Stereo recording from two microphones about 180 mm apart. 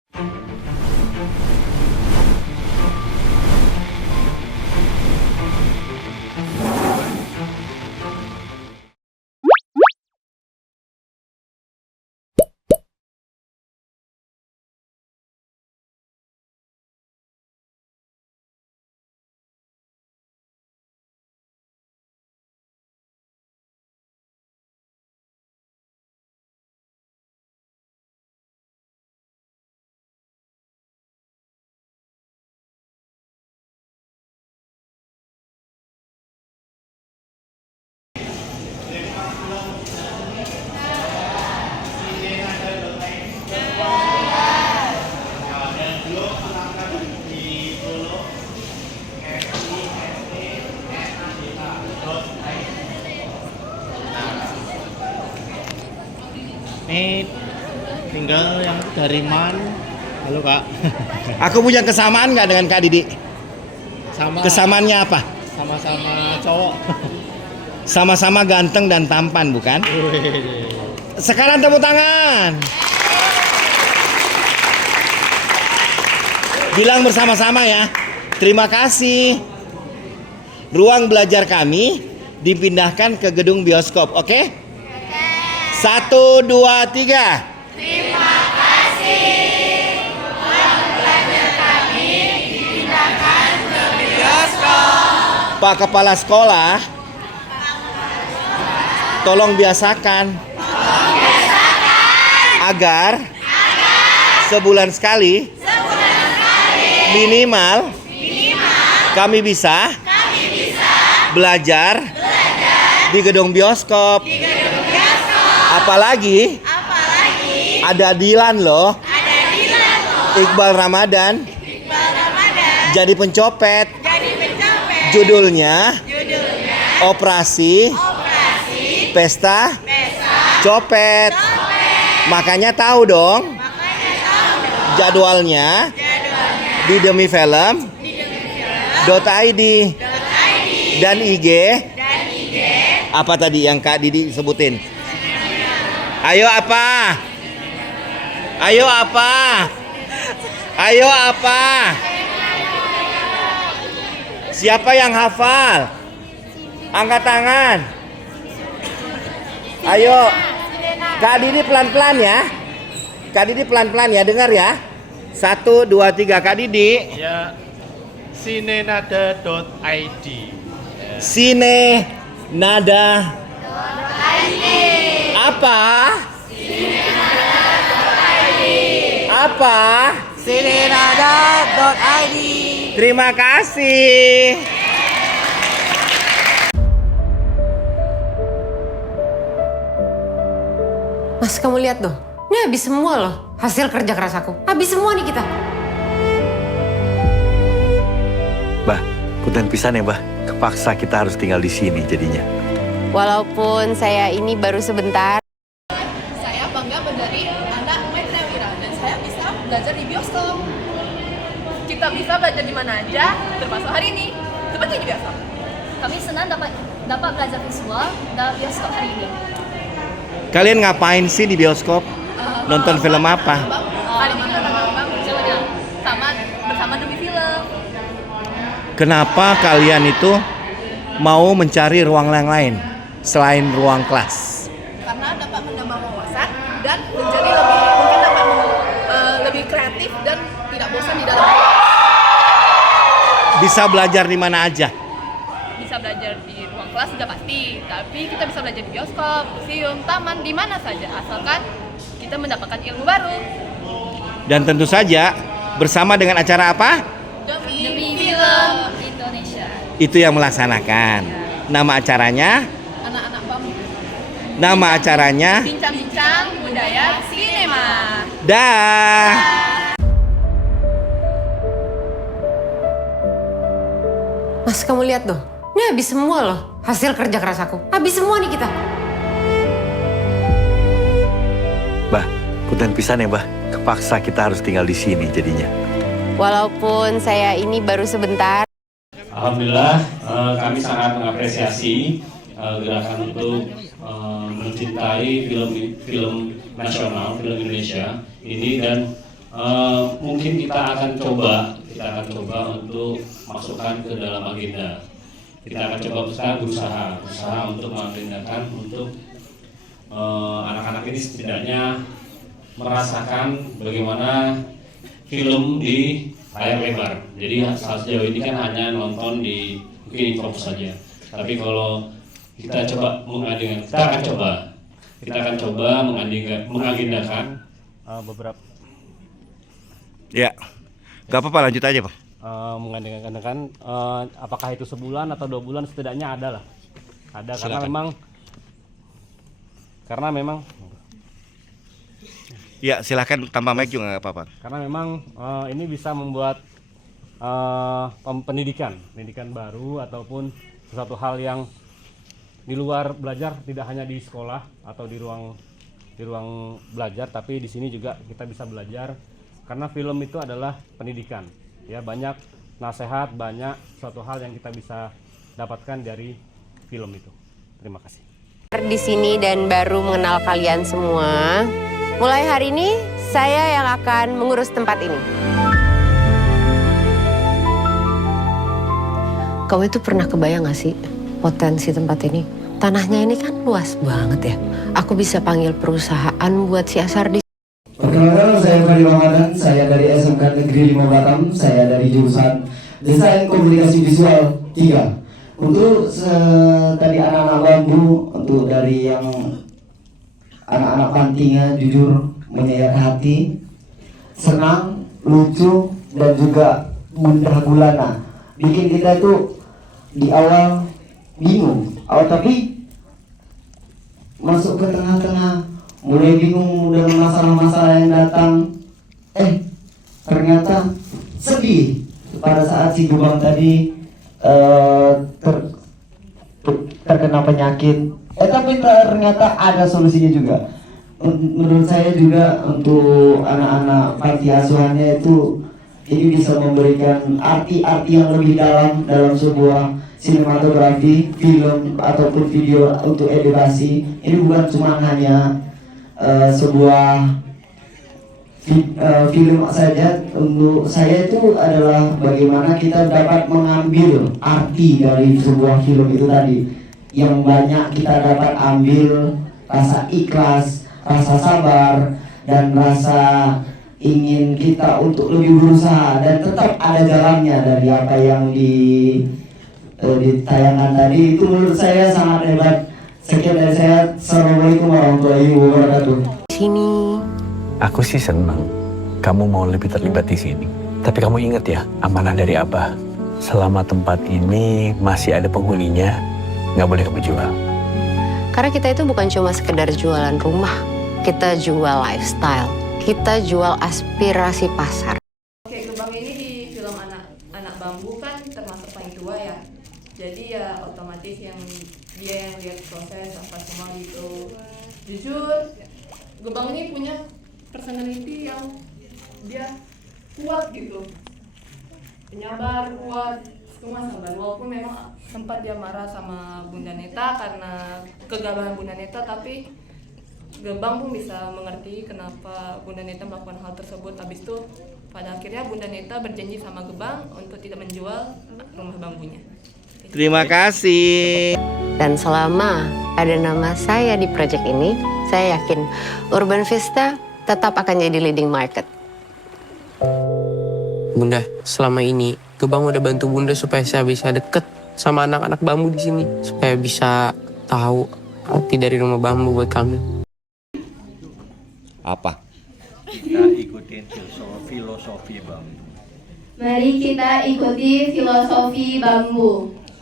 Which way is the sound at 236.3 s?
10° right (ahead or behind).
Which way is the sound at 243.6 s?
Centre (ahead or behind).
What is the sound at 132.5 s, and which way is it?
Speech, 20° left (ahead or behind).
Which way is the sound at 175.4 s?
25° right (ahead or behind).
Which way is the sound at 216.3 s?
20° left (ahead or behind).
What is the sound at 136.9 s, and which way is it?
Speech, 15° left (ahead or behind).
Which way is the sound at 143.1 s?
30° left (ahead or behind).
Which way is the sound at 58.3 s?
70° left (ahead or behind).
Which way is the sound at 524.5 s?
5° right (ahead or behind).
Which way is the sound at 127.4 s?
60° left (ahead or behind).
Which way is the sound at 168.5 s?
Centre (ahead or behind).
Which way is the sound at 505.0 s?
15° right (ahead or behind).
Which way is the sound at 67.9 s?
45° left (ahead or behind).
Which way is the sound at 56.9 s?
50° left (ahead or behind).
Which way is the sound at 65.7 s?
65° left (ahead or behind).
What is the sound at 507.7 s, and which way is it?
A woman's voice, 50° right (ahead or behind).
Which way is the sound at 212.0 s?
10° left (ahead or behind).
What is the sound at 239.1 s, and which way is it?
Music, 15° right (ahead or behind).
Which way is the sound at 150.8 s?
5° left (ahead or behind).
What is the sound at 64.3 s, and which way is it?
A man's voice, 40° left (ahead or behind).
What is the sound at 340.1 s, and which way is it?
Speech, 20° right (ahead or behind).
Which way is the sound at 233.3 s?
5° left (ahead or behind).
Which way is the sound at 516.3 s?
5° right (ahead or behind).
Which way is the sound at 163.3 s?
20° right (ahead or behind).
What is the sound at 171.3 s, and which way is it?
Speech, centre (ahead or behind).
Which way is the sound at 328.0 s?
15° right (ahead or behind).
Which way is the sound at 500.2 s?
15° right (ahead or behind).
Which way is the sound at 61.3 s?
20° left (ahead or behind).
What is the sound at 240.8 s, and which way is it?
Chatter, 20° right (ahead or behind).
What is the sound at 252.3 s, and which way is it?
A woman's voice, 5° right (ahead or behind).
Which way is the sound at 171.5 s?
15° right (ahead or behind).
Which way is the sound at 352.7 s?
20° right (ahead or behind).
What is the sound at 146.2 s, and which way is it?
A man's voice, centre (ahead or behind).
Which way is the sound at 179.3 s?
15° right (ahead or behind).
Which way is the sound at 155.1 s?
10° right (ahead or behind).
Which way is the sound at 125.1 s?
15° left (ahead or behind).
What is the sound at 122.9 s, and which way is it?
Speech, 20° left (ahead or behind).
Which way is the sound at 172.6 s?
35° right (ahead or behind).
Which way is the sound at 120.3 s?
10° left (ahead or behind).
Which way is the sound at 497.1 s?
10° right (ahead or behind).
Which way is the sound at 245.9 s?
5° right (ahead or behind).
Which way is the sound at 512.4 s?
35° right (ahead or behind).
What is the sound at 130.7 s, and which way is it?
Speech, 10° left (ahead or behind).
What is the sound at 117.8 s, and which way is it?
Speech, 10° left (ahead or behind).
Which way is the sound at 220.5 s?
5° left (ahead or behind).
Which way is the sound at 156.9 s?
10° right (ahead or behind).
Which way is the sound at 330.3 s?
15° right (ahead or behind).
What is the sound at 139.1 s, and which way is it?
Speech, 15° left (ahead or behind).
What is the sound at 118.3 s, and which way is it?
Speech, 20° left (ahead or behind).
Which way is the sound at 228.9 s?
5° left (ahead or behind).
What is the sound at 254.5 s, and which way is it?
A woman's voice, 5° left (ahead or behind).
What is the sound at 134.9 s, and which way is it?
Speech, 25° left (ahead or behind).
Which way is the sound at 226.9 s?
10° left (ahead or behind).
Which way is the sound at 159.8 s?
15° right (ahead or behind).